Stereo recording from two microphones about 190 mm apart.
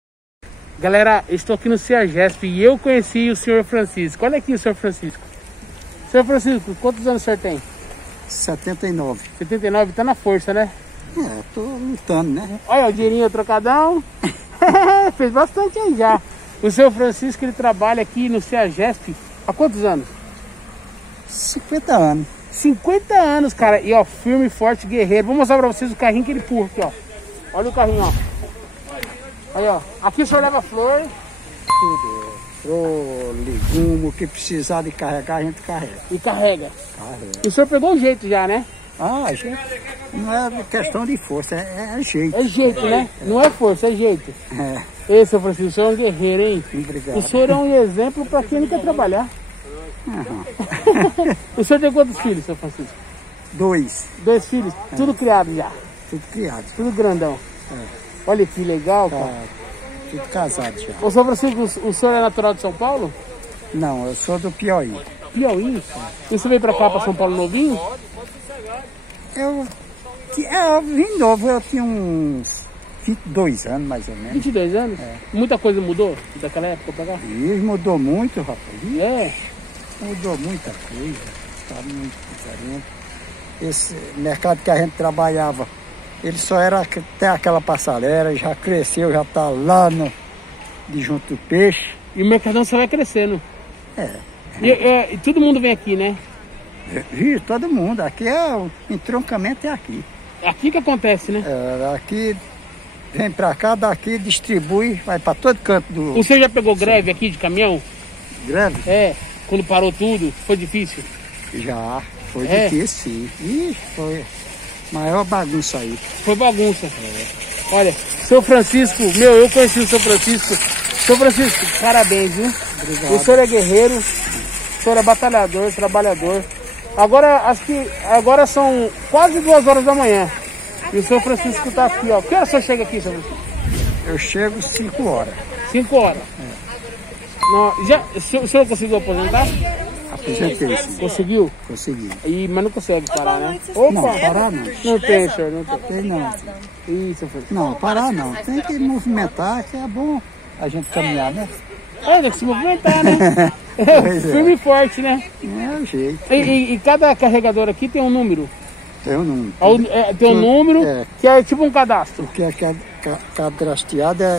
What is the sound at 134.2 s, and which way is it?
Speech, 10° right (ahead or behind).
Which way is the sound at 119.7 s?
35° left (ahead or behind).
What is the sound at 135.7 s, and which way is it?
Speech, 35° left (ahead or behind).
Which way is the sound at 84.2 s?
20° right (ahead or behind).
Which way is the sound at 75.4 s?
30° left (ahead or behind).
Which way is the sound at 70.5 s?
10° right (ahead or behind).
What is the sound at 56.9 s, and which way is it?
Speech, 20° left (ahead or behind).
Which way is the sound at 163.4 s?
25° right (ahead or behind).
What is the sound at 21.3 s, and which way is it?
Speech, 15° right (ahead or behind).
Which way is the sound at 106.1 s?
35° left (ahead or behind).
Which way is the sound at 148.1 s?
Centre (ahead or behind).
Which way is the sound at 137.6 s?
35° left (ahead or behind).